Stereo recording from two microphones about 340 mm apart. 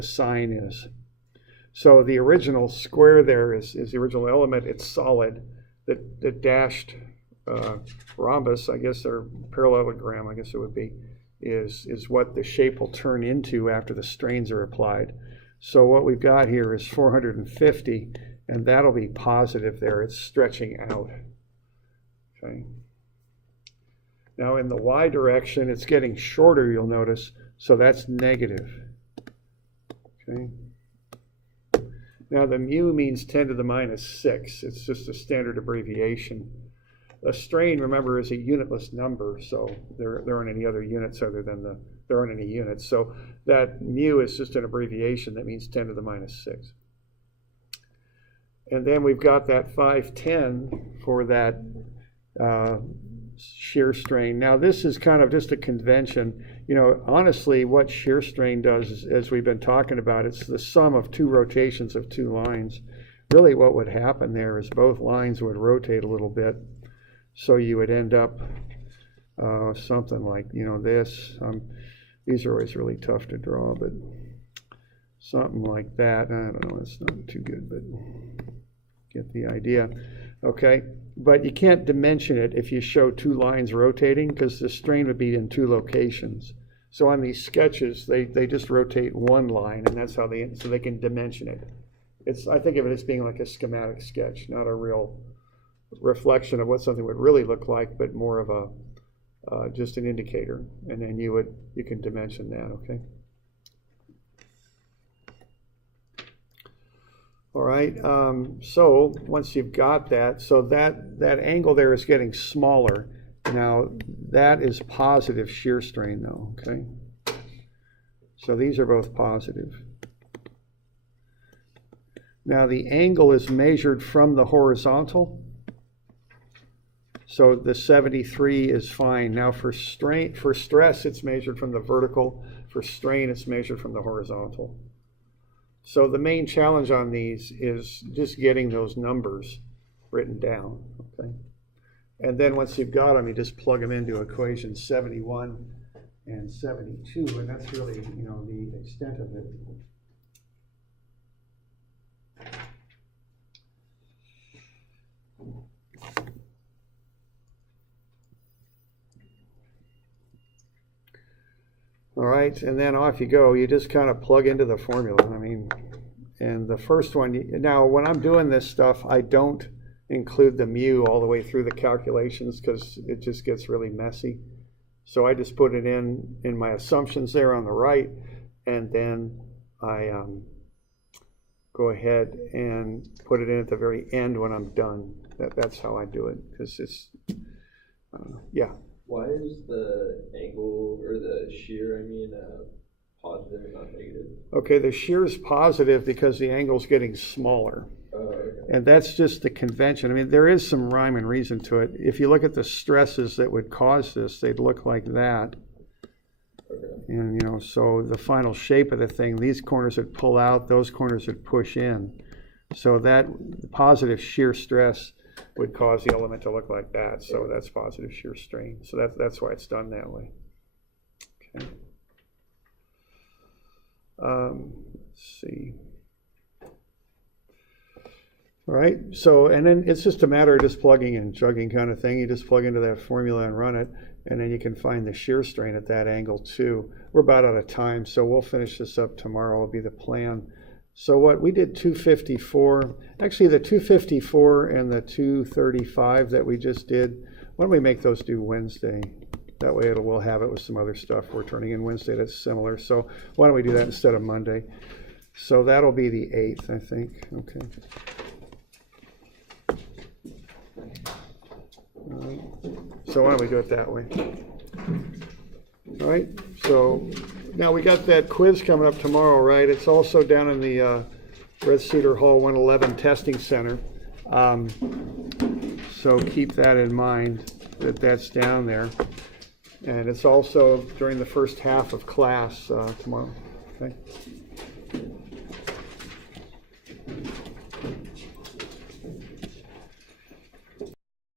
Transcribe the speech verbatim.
sign is. So the original square there is, is the original element. It's solid. The, the dashed uh, rhombus, I guess, or parallelogram, I guess it would be, is, is what the shape will turn into after the strains are applied. So what we've got here is four hundred fifty, and that'll be positive there. It's stretching out. Okay. Now in the y direction, it's getting shorter, you'll notice, so that's negative. Okay. Now the mu means ten to the minus six. It's just a standard abbreviation. A strain, remember, is a unitless number, so there, there aren't any other units other than the, there aren't any units. So that mu is just an abbreviation that means ten to the minus six. And then we've got that five ten for that uh, shear strain. Now this is kind of just a convention. You know, honestly, what shear strain does is, as we've been talking about, it's the sum of two rotations of two lines. Really what would happen there is both lines would rotate a little bit. So you would end up uh, something like, you know, this. Um, these are always really tough to draw, but something like that. I don't know, it's not too good, but get the idea. Okay, but you can't dimension it if you show two lines rotating, because the strain would be in two locations. So on these sketches, they, they just rotate one line, and that's how they, so they can dimension it. It's, I think of it as being like a schematic sketch, not a real reflection of what something would really look like, but more of a uh, just an indicator, and then you would you can dimension that. Okay. All right. Um, so once you've got that, so that that angle there is getting smaller. Now that is positive shear strain, though. Okay. So these are both positive. Now the angle is measured from the horizontal. So the seventy-three is fine. Now for strain, for stress, it's measured from the vertical. For strain, it's measured from the horizontal. So the main challenge on these is just getting those numbers written down. Okay. And then once you've got them, you just plug them into equation seventy-one and seventy-two, and that's really, you know, the extent of it. All right, and then off you go. You just kind of plug into the formula. I mean, and the first one, now when I'm doing this stuff, I don't include the mu all the way through the calculations because it just gets really messy. So I just put it in in my assumptions there on the right, and then I um, go ahead and put it in at the very end when I'm done. That, that's how I do it, because it's, uh, yeah. Why is the angle, or the shear, I mean, uh, positive and not negative? Okay, the shear is positive because the angle's getting smaller. Oh, okay. And that's just the convention. I mean, there is some rhyme and reason to it. If you look at the stresses that would cause this, they'd look like that. Okay. And, you know, so the final shape of the thing, these corners would pull out, those corners would push in. So that positive shear stress would cause the element to look like that. So that's positive shear strain. So that, that's why it's done that way. Okay. Um, let's see. All right. So, and then it's just a matter of just plugging and chugging kind of thing. You just plug into that formula and run it, and then you can find the shear strain at that angle too. We're about out of time, so we'll finish this up tomorrow. Will be the plan. So what we did two fifty-four, actually the two fifty-four and the two thirty-five that we just did, why don't we make those due Wednesday? That way it'll, we'll have it with some other stuff we're turning in Wednesday that's similar. So why don't we do that instead of Monday? So that'll be the eighth, I think. Okay. All right. So why don't we do it that way? All right. So now we got that quiz coming up tomorrow, right? It's also down in the uh, Red Cedar Hall one eleven Testing Center. Um, so keep that in mind, that that's down there. And it's also during the first half of class uh, tomorrow. Okay.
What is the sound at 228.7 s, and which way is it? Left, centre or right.
Speech, left.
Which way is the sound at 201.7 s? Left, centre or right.
Left.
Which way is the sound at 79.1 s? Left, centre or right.
Left.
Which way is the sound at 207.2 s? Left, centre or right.
Left.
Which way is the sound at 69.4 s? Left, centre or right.
Left.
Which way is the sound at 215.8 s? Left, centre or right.
Left.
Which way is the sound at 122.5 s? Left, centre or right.
Left.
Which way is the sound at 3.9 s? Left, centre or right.
Left.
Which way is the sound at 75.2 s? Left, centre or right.
Left.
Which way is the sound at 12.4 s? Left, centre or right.
Left.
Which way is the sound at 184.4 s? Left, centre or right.
Left.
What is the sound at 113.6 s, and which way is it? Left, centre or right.
Speech, left.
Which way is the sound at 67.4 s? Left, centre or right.
Left.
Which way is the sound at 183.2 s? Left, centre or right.
Left.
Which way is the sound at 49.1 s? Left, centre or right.
Left.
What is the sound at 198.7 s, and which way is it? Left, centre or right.
Speech, left.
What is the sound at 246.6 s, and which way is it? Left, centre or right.
Speech, left.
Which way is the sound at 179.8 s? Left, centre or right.
Left.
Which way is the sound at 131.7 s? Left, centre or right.
Left.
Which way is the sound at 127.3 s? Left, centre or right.
Left.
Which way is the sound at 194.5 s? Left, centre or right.
Left.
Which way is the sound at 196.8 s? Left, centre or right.
Left.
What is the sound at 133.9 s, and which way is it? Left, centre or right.
Speech, left.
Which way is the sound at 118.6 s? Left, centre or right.
Left.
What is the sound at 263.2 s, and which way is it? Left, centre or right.
Speech, left.